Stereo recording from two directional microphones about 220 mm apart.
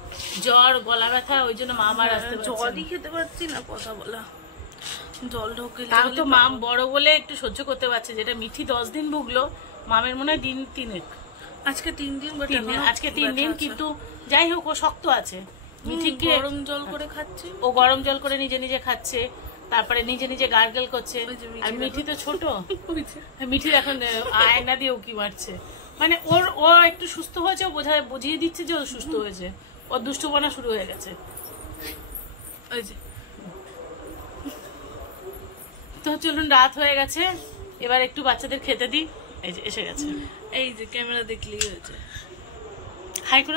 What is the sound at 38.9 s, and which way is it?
Speech, 5° right (ahead or behind).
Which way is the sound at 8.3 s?
15° left (ahead or behind).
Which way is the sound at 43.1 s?
15° right (ahead or behind).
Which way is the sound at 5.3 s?
15° right (ahead or behind).